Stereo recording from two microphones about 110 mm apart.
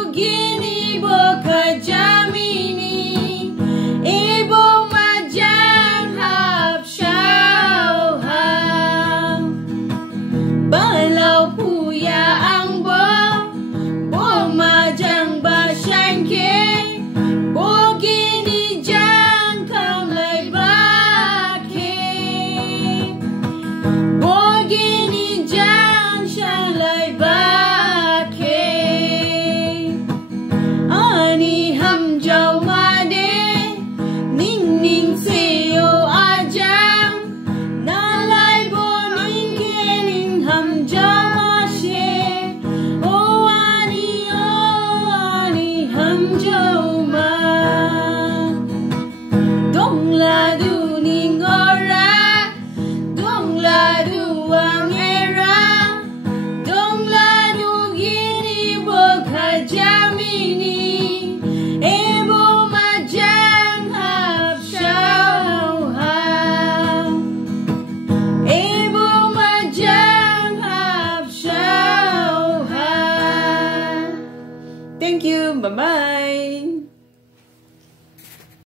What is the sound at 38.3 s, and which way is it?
Music, 10° left (ahead or behind).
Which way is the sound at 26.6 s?
60° right (ahead or behind).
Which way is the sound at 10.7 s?
60° right (ahead or behind).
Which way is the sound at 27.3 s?
5° left (ahead or behind).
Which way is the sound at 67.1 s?
20° right (ahead or behind).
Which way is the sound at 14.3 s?
10° left (ahead or behind).